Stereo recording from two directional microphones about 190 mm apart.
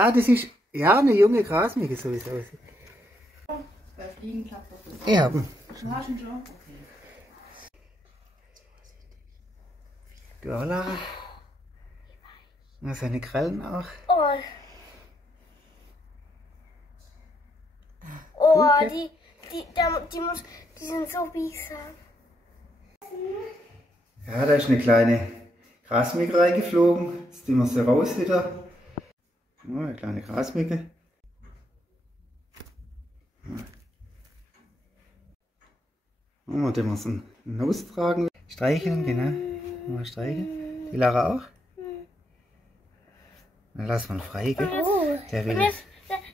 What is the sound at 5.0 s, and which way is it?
Speech, 20° right (ahead or behind).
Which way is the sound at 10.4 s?
5° right (ahead or behind).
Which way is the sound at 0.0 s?
10° right (ahead or behind).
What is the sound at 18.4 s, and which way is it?
A child's voice, 15° left (ahead or behind).